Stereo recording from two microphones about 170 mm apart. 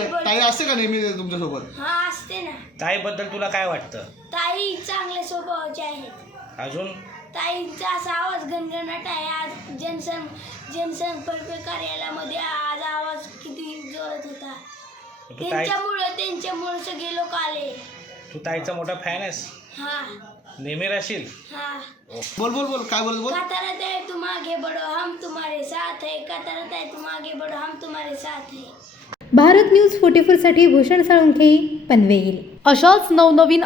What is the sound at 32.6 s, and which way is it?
Speech, 5° left (ahead or behind).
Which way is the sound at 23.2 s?
5° left (ahead or behind).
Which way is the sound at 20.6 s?
5° left (ahead or behind).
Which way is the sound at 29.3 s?
25° left (ahead or behind).